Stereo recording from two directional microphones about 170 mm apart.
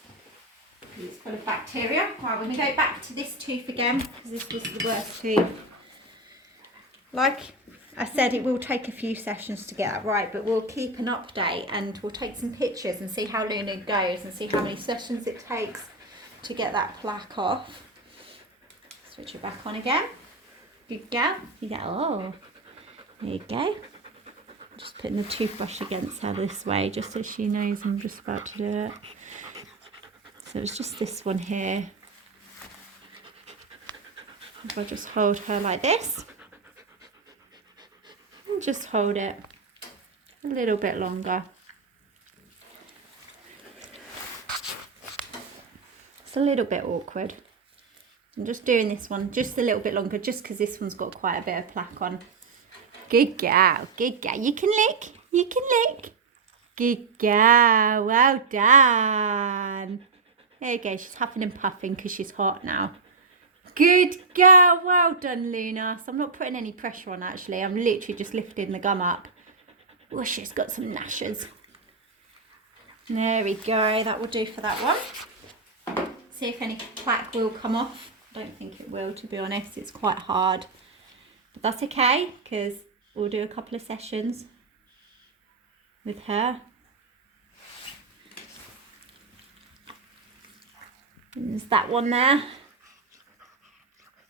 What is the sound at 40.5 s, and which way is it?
Speech, 50° right (ahead or behind).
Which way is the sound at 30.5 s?
40° right (ahead or behind).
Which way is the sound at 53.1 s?
60° right (ahead or behind).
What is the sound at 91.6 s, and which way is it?
Speech, 35° right (ahead or behind).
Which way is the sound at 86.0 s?
35° right (ahead or behind).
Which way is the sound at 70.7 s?
50° right (ahead or behind).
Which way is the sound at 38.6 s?
45° right (ahead or behind).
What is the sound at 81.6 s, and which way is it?
Speech, 40° right (ahead or behind).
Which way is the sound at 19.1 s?
35° right (ahead or behind).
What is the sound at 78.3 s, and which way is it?
Speech, 35° right (ahead or behind).